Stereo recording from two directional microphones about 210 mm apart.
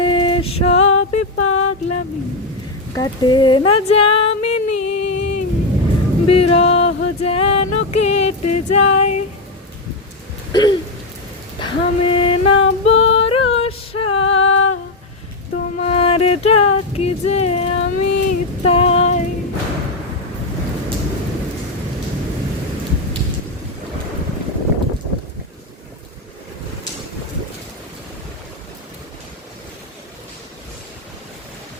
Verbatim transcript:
সবই পাগলামি কাটে না যামিনী, বিরহ যেন কেটে যায়, থামে না বরষা, তোমার ডাকি যে আমি তাই।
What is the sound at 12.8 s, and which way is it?
Female singing, 30° left (ahead or behind).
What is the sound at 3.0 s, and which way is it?
Female singing, 20° left (ahead or behind).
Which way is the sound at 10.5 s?
20° left (ahead or behind).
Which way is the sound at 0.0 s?
25° left (ahead or behind).